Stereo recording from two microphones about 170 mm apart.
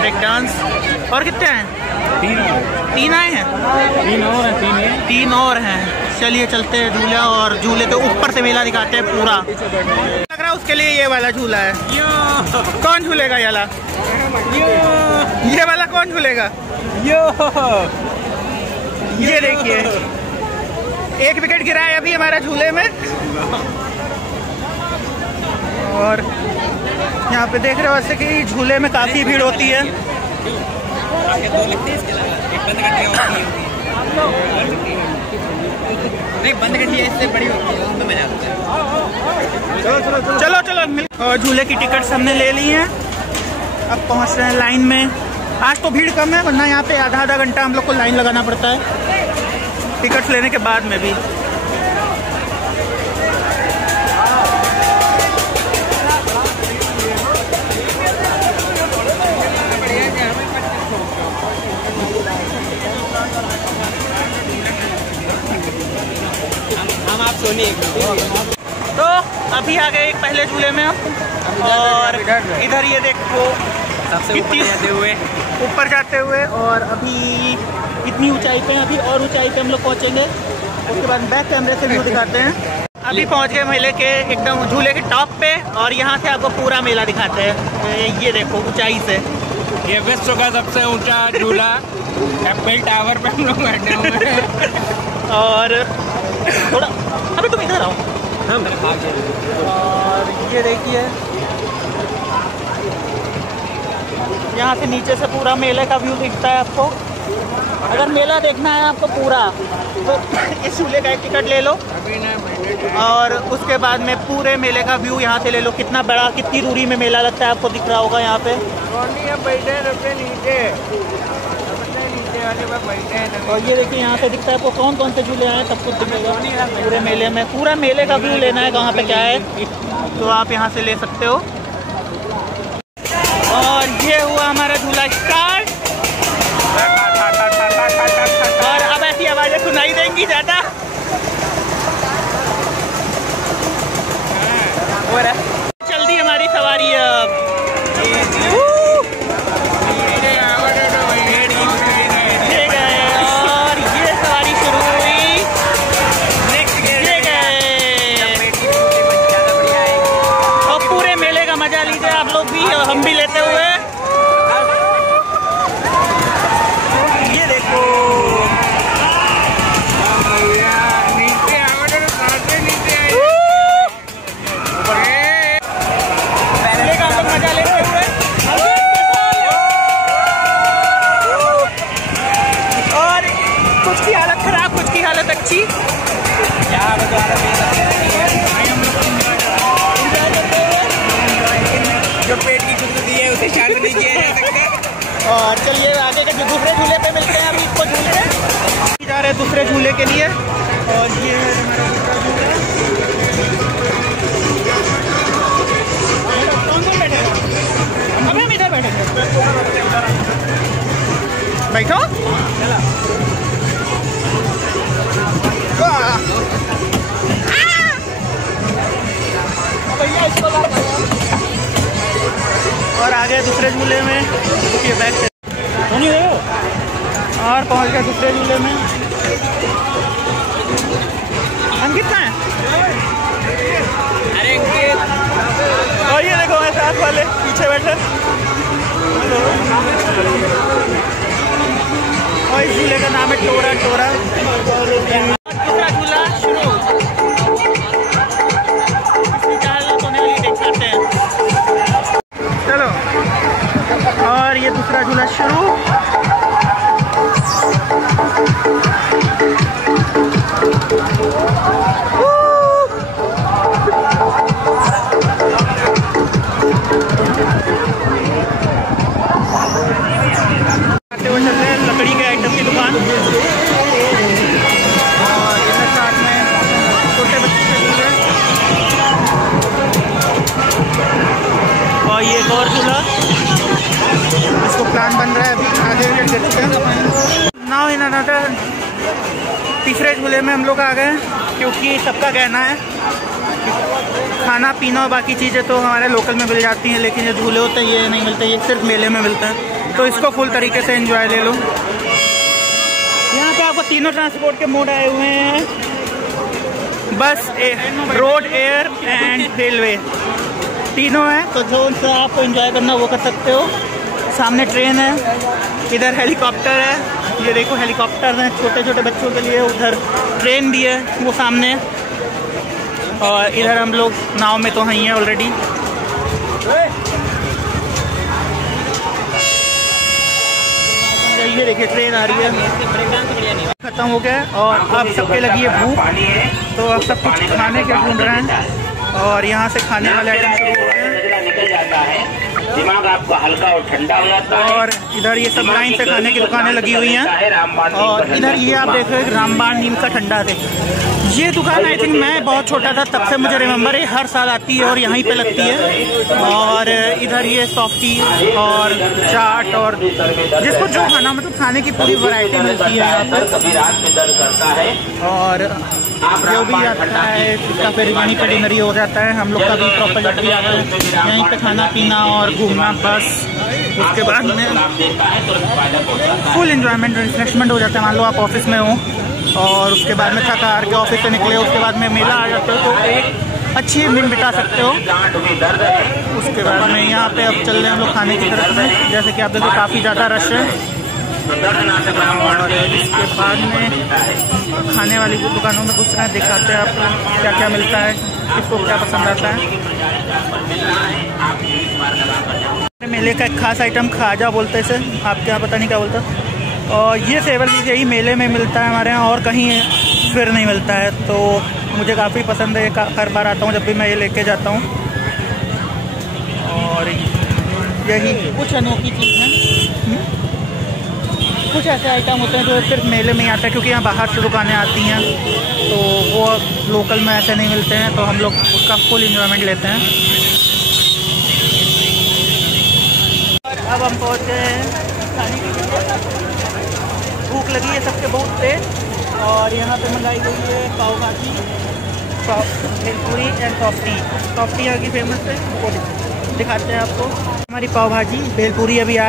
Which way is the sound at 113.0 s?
15° left (ahead or behind).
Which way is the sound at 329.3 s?
55° left (ahead or behind).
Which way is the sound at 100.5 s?
15° right (ahead or behind).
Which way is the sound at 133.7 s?
5° left (ahead or behind).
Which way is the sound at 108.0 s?
30° right (ahead or behind).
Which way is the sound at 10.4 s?
Centre (ahead or behind).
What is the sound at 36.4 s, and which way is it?
Speech, 75° left (ahead or behind).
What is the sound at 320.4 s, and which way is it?
Speech, centre (ahead or behind).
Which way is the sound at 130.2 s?
10° left (ahead or behind).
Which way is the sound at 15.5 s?
5° left (ahead or behind).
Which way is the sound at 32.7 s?
60° left (ahead or behind).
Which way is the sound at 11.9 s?
25° right (ahead or behind).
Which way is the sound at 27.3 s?
15° left (ahead or behind).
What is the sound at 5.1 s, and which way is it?
Speech, centre (ahead or behind).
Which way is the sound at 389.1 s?
5° left (ahead or behind).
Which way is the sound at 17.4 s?
10° right (ahead or behind).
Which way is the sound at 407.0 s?
10° left (ahead or behind).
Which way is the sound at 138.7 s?
Centre (ahead or behind).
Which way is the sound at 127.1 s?
5° right (ahead or behind).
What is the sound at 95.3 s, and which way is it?
Speech, 5° right (ahead or behind).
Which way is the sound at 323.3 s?
10° left (ahead or behind).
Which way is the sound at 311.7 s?
50° left (ahead or behind).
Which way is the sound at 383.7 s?
20° left (ahead or behind).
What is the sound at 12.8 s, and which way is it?
A man's voice, 10° left (ahead or behind).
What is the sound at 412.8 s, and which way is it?
Speech, 10° left (ahead or behind).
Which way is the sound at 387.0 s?
15° left (ahead or behind).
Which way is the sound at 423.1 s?
20° left (ahead or behind).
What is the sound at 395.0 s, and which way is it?
Speech, 10° left (ahead or behind).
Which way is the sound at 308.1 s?
Centre (ahead or behind).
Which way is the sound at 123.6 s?
25° right (ahead or behind).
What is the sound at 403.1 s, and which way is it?
Speech, centre (ahead or behind).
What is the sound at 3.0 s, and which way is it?
Speech, centre (ahead or behind).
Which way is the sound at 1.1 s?
10° left (ahead or behind).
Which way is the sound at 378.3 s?
10° left (ahead or behind).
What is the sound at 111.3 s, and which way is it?
Speech, centre (ahead or behind).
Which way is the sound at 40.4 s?
5° left (ahead or behind).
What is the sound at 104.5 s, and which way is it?
Speech, 5° right (ahead or behind).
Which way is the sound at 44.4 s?
10° left (ahead or behind).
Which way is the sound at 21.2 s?
20° left (ahead or behind).